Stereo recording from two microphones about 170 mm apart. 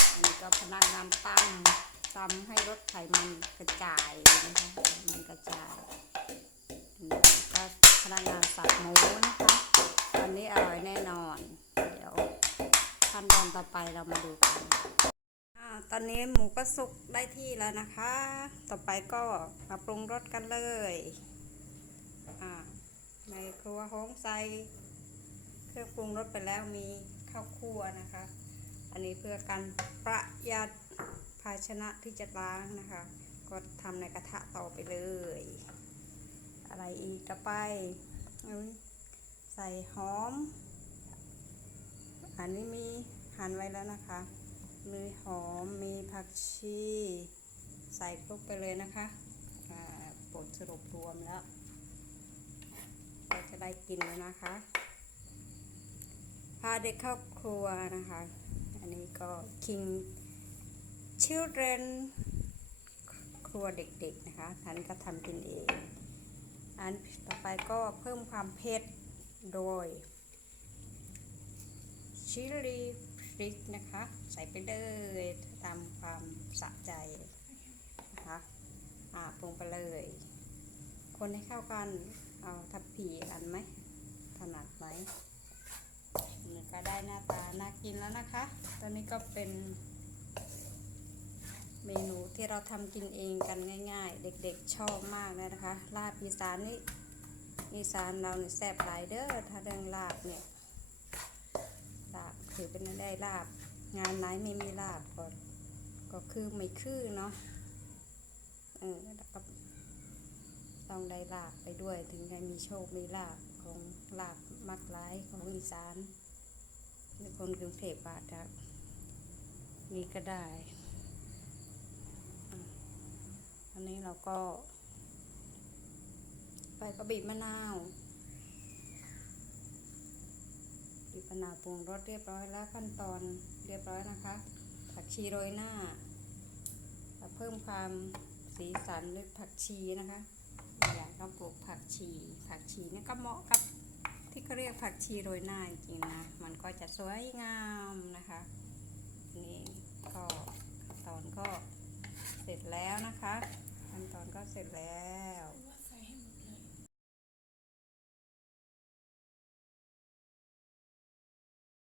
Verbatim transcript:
อันนี้ก็พนักงานตำตำให้รสไขมันกระจายนะคะมันกระจายก็พนักงานสับหมูนะคะตอนนี้อร่อยแน่นอนเดี๋ยวขั้นตอนต่อไปเรามาดูกันตอนนี้หมูก็สุกได้ที่แล้วนะคะต่อไปก็มาปรุงรสกันเลยในครัวห้องใส่เครื่องปรุงรสไปแล้วมีข้าวคั่วนะคะอันนี้เพื่อการประหยัดภาชนะที่จะล้างนะคะก็ทำในกระทะต่อไปเลยอะไรอีกต่อไปใส่หอมอันนี้มีหั่นไว้แล้วนะคะมีหอมมีผักชีใส่คลุกไปเลยนะคะบดสรุปรวมแล้วก็จะได้กินแล้วนะคะพาเด็กเข้าครัวนะคะอันนี้ก็ King Children ครัวเด็กๆนะคะท่านก็ทำกินเองอันต่อไปก็เพิ่มความเผ็ดโดยชิลลี่พริกนะคะใส่ไปเลยตามความสะใจนะคะอ่าปรุงไปเลยคนให้เข้ากันเอาทับผีอันไหมถนัดไหมนี่ก็ได้หน้าตาน่ากินแล้วนะคะตอนนี้ก็เป็นเมนูที่เราทำกินเองกันง่ายๆเด็กๆชอบมากเลยนะคะลาบอีสานนี่อีสานเราเนี่ยแซ่บหลายเด้อถ้าเรื่องลาบเนี่ยลาบถือเป็นได้ลาบงานไหนไม่มีลาบก็ก็คือไม่คือเนาะเออแล้วก็ต้องได้ลาบไปด้วยถึงจะมีโชคมีลาบของลาบมักหลายของอีสานในคนกรุงเทพอาจจะมีก็ได้อันนี้เราก็ไปก็บีบมะนาวบีบมะนาวปรุงรสเรียบร้อยแล้วขั้นตอนเรียบร้อยนะคะผักชีโรยหน้าเพิ่มความสีสันด้วยผักชีนะคะอยากเราปลูกผักชีผักชีนี่ก็เหมาะกับที่เขาเรียกผักชีโรยหน้าจริงนะมันก็จะสวยงามนะคะนี่ก็ขั้นตอนก็เสร็จแล้วนะคะขั้นตอนก็เสร็จแล้ว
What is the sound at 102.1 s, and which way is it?
Wild animals, 25° left (ahead or behind).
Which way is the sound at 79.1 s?
25° left (ahead or behind).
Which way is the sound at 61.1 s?
20° left (ahead or behind).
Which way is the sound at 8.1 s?
15° left (ahead or behind).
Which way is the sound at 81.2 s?
25° left (ahead or behind).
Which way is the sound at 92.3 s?
25° left (ahead or behind).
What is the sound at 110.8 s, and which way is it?
Speech, 25° left (ahead or behind).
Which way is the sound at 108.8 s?
20° left (ahead or behind).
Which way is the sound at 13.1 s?
25° left (ahead or behind).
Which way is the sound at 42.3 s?
15° left (ahead or behind).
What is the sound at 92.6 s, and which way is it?
Speech, 25° left (ahead or behind).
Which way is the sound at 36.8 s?
20° left (ahead or behind).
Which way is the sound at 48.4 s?
30° left (ahead or behind).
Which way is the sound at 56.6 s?
10° left (ahead or behind).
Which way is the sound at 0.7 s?
25° left (ahead or behind).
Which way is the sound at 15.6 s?
15° left (ahead or behind).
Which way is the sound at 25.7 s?
20° left (ahead or behind).